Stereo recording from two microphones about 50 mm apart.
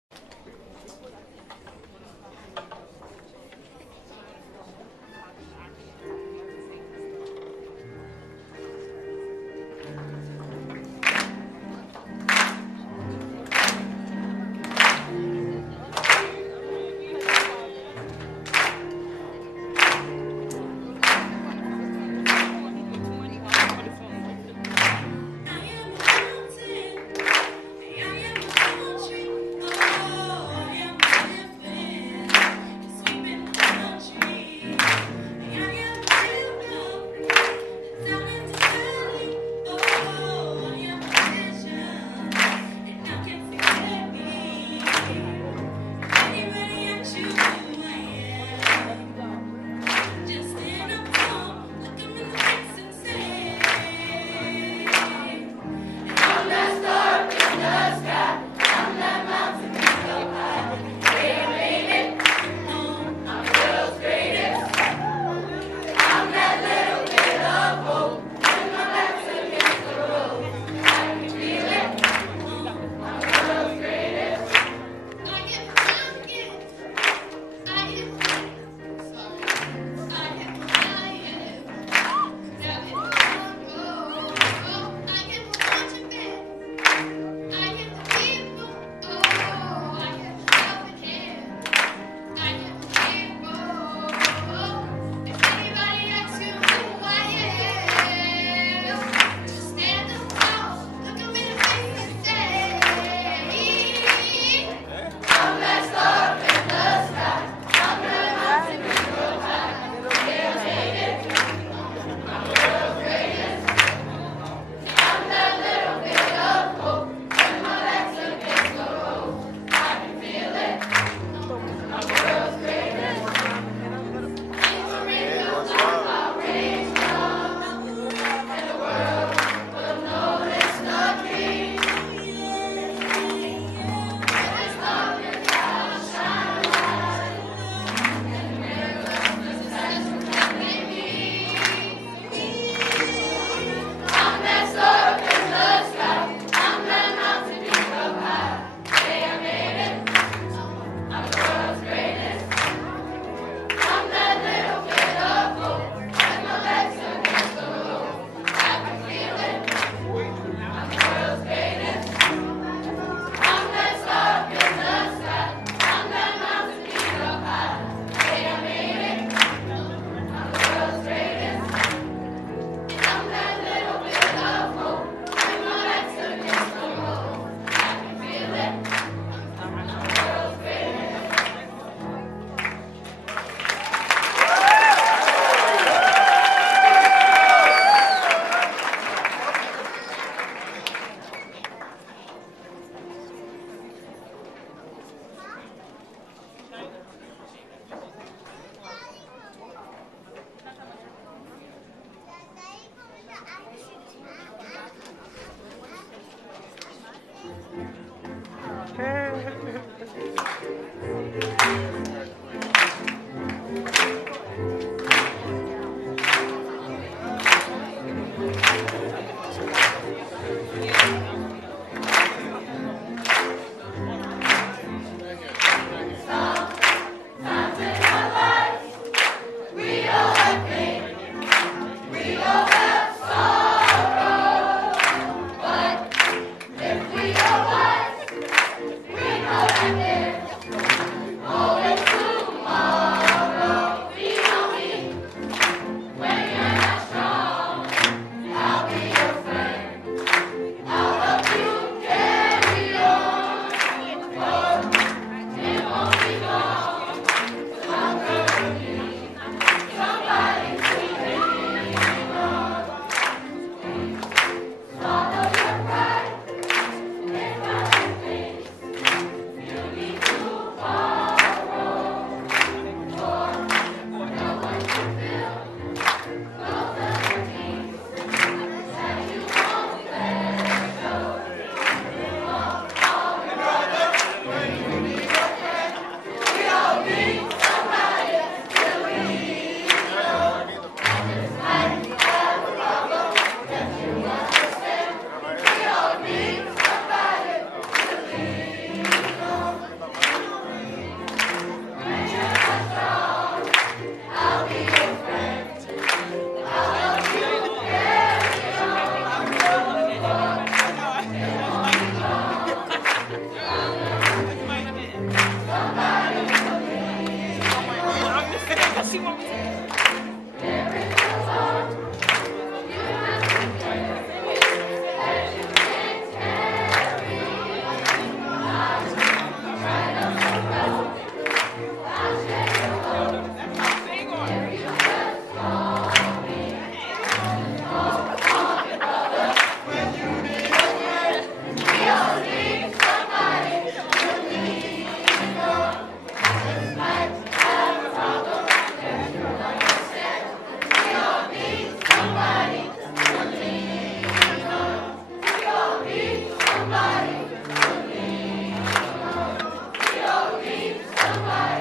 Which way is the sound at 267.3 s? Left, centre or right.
Left.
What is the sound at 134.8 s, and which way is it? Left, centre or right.
Music, left.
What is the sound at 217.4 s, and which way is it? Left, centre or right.
Music, left.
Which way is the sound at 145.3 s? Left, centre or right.
Left.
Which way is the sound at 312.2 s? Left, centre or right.
Centre.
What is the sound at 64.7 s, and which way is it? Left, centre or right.
Music, centre.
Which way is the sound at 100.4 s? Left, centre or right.
Centre.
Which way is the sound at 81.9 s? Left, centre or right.
Centre.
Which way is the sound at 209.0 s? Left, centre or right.
Centre.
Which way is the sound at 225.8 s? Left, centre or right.
Centre.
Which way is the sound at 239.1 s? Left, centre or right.
Centre.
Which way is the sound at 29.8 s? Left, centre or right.
Centre.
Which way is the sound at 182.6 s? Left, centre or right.
Left.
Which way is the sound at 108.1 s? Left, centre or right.
Centre.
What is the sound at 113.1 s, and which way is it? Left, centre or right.
Computer keyboard, centre.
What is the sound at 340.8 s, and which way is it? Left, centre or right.
Crowd, centre.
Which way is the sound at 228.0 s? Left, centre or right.
Right.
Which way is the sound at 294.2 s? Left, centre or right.
Centre.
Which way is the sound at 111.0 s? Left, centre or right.
Centre.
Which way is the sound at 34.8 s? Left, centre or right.
Centre.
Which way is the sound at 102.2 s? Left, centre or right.
Right.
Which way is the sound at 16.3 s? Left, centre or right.
Centre.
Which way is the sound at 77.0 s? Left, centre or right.
Centre.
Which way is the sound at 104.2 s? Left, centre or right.
Right.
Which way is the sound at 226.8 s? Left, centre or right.
Right.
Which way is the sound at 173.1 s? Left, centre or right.
Left.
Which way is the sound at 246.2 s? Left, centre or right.
Centre.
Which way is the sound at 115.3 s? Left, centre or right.
Left.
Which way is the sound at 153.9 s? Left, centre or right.
Left.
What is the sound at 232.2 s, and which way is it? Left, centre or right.
Choir, centre.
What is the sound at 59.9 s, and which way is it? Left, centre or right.
Crowd, centre.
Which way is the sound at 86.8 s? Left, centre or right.
Centre.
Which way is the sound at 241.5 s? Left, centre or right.
Centre.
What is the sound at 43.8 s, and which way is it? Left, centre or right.
Music, right.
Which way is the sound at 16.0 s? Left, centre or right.
Centre.